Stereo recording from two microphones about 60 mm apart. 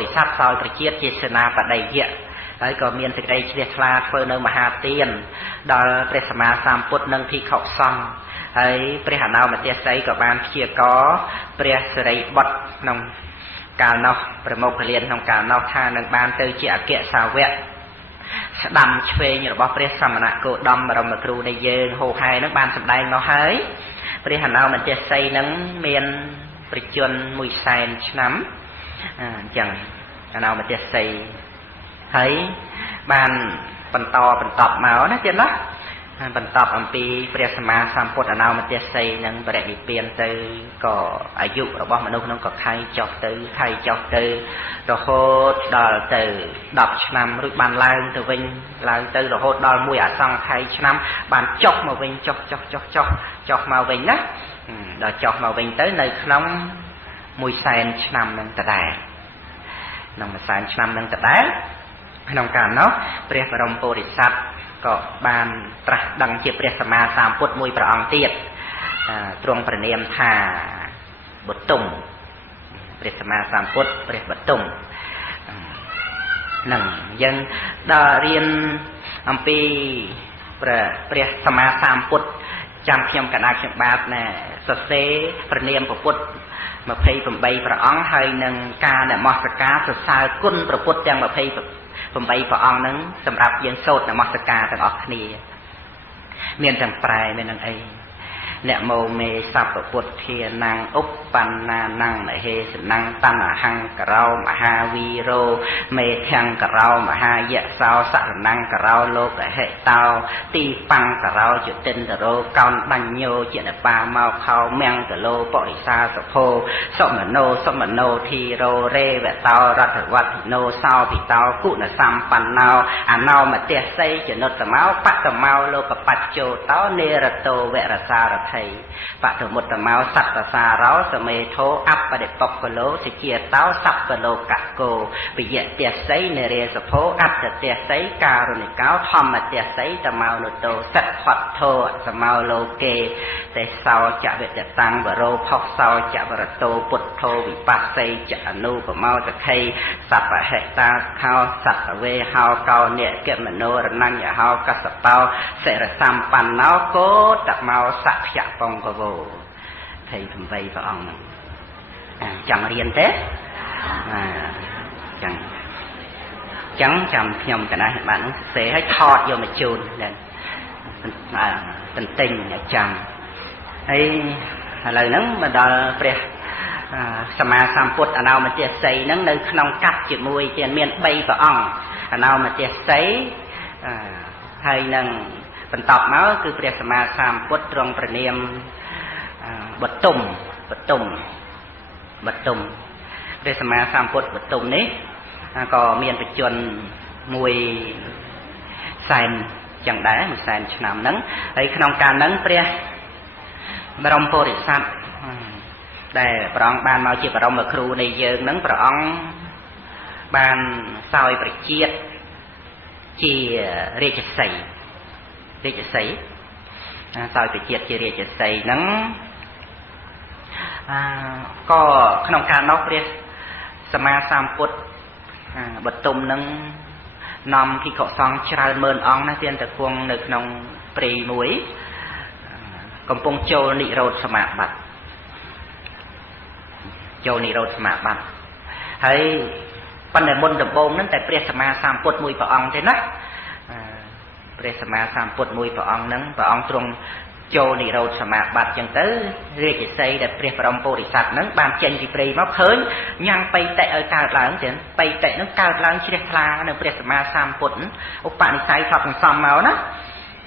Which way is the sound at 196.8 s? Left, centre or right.
Right.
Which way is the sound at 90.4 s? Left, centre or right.
Right.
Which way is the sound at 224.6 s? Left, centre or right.
Right.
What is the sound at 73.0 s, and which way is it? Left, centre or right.
Speech, right.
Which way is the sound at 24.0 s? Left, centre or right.
Right.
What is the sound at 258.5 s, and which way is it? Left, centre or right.
A man's voice, right.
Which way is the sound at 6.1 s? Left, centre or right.
Right.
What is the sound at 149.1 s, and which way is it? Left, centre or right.
A man's voice, right.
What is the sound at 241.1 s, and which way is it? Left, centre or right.
A man's voice, right.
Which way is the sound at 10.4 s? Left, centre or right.
Right.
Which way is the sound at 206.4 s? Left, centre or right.
Right.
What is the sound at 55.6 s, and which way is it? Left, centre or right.
A man's voice, right.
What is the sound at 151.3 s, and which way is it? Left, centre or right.
A man's voice, right.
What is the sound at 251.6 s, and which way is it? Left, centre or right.
A man's voice, right.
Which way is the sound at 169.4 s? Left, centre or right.
Right.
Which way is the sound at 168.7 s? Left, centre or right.
Right.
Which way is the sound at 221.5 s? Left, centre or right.
Right.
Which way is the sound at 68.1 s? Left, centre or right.
Right.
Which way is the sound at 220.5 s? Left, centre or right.
Right.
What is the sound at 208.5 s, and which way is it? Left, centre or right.
A man's voice, right.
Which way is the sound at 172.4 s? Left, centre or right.
Right.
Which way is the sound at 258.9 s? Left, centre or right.
Right.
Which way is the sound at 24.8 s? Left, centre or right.
Right.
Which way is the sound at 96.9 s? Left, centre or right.
Right.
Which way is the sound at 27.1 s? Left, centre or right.
Right.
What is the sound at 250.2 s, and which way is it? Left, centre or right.
A man's voice, right.